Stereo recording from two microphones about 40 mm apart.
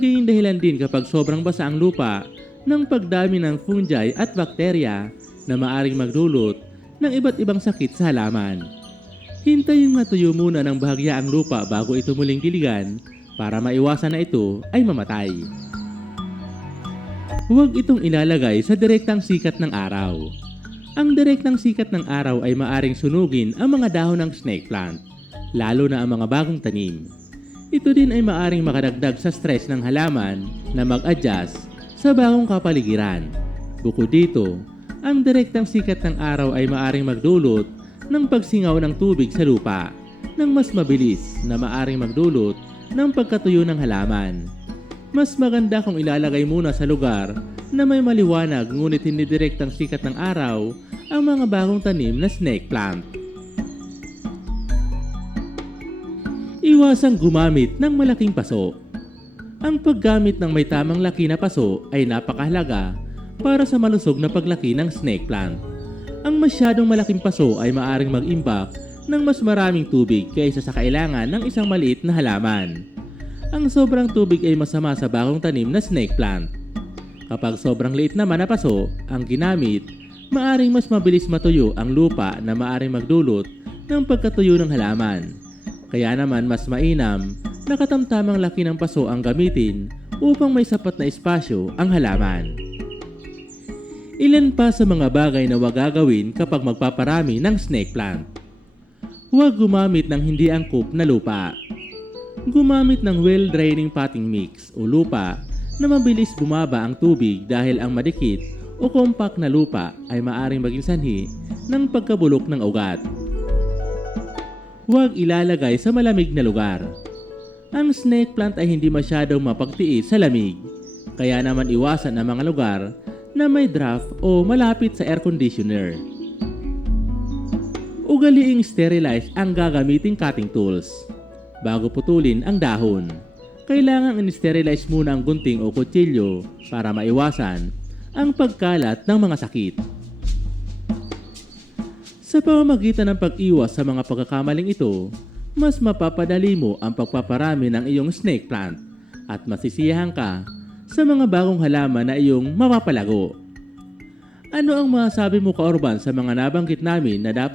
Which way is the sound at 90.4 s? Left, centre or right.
Centre.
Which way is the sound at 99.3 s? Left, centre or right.
Right.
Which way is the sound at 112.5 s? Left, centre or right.
Right.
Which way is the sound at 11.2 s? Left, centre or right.
Right.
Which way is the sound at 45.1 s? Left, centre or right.
Right.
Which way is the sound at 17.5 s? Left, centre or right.
Right.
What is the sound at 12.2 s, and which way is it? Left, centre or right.
Speech, right.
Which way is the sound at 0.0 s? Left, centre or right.
Right.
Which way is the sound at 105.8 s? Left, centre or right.
Right.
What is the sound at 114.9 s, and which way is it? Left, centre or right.
A man's voice, right.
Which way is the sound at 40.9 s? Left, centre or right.
Right.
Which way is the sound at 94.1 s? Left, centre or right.
Right.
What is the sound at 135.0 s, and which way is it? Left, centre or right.
A man's voice, right.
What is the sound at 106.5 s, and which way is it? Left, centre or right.
A man's voice, right.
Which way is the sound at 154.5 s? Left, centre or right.
Right.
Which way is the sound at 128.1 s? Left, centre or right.
Right.